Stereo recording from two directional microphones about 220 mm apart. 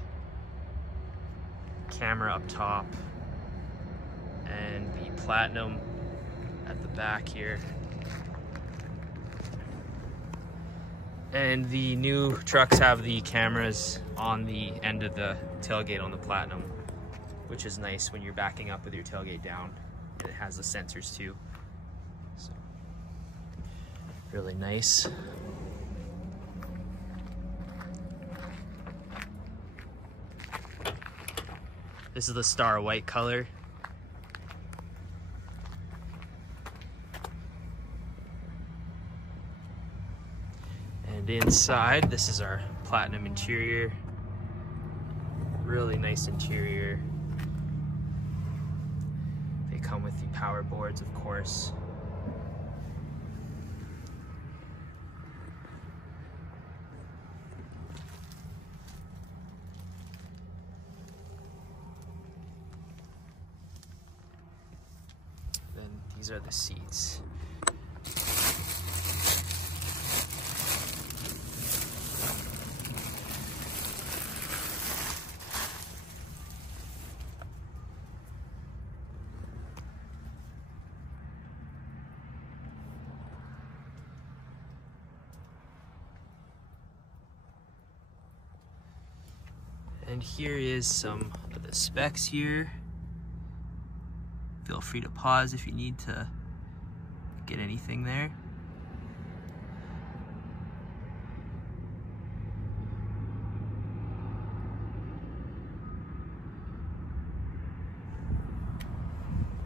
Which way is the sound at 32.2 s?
5° right (ahead or behind).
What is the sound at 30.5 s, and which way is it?
Walk, 5° left (ahead or behind).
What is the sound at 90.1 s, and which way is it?
Speech, 5° right (ahead or behind).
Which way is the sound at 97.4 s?
10° left (ahead or behind).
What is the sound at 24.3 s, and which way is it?
Speech, 15° right (ahead or behind).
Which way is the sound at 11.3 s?
10° right (ahead or behind).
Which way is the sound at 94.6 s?
5° left (ahead or behind).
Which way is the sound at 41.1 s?
5° right (ahead or behind).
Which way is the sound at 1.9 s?
5° right (ahead or behind).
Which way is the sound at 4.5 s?
5° right (ahead or behind).